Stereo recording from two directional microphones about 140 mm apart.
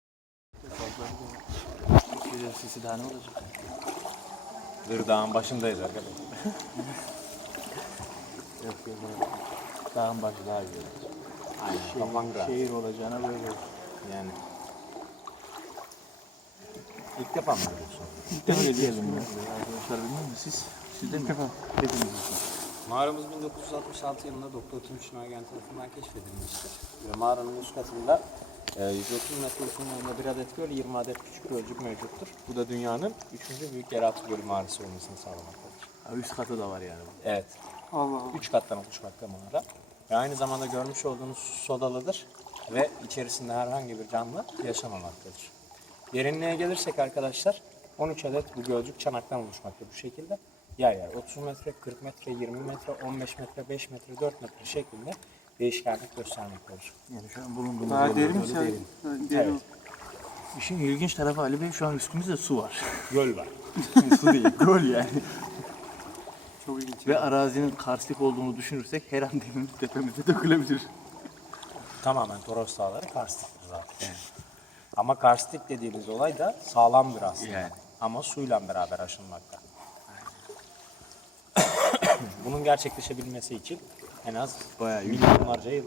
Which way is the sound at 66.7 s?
30° left (ahead or behind).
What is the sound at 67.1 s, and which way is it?
Speech, 15° left (ahead or behind).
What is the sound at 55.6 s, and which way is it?
Speech, 15° right (ahead or behind).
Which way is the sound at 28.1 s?
25° right (ahead or behind).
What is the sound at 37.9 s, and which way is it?
Speech, 25° left (ahead or behind).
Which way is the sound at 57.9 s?
25° left (ahead or behind).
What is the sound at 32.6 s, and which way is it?
Speech, 5° right (ahead or behind).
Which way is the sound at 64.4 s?
15° left (ahead or behind).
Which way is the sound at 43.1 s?
10° left (ahead or behind).